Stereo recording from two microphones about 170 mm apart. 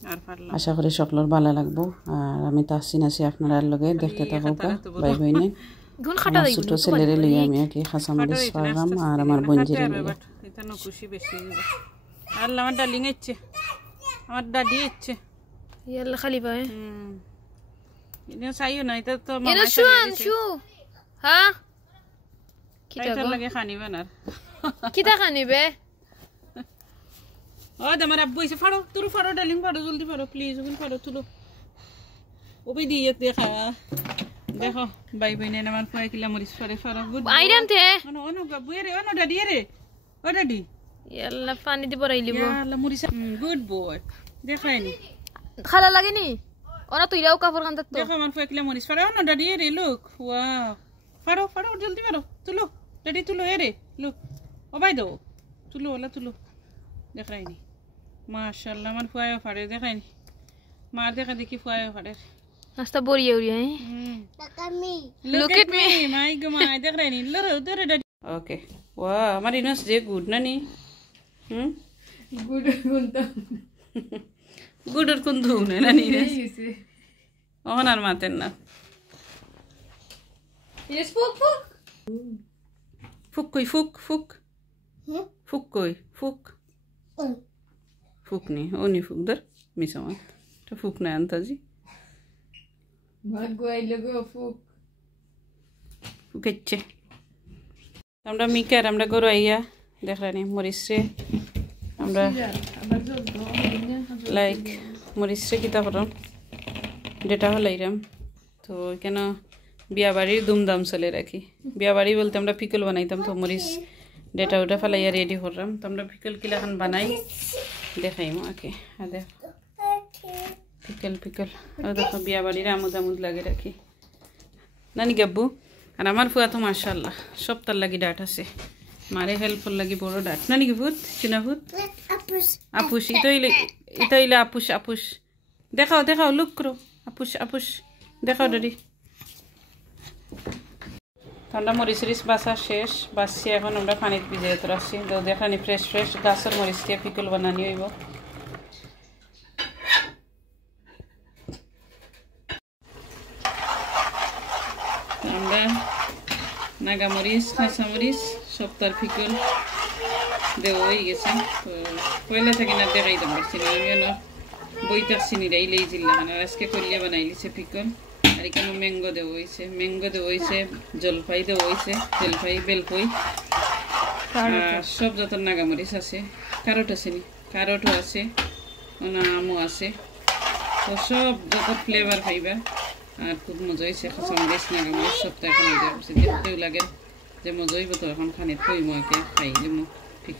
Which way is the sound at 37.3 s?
Centre (ahead or behind).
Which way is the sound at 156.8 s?
70° right (ahead or behind).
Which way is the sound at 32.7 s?
35° left (ahead or behind).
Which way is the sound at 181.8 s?
70° right (ahead or behind).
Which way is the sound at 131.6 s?
70° right (ahead or behind).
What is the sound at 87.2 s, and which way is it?
A child's voice, 40° right (ahead or behind).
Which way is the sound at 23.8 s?
Centre (ahead or behind).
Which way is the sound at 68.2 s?
5° right (ahead or behind).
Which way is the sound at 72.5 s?
40° left (ahead or behind).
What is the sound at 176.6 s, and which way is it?
Speech, 65° right (ahead or behind).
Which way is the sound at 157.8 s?
65° right (ahead or behind).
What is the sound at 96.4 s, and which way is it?
Speech, 15° right (ahead or behind).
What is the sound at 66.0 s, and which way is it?
Speech, 90° right.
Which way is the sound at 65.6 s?
5° right (ahead or behind).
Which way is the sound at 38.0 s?
55° left (ahead or behind).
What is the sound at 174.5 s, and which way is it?
Speech, 70° right (ahead or behind).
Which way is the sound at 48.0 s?
90° right.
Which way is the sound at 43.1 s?
90° right.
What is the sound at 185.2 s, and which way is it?
Speech, 65° right (ahead or behind).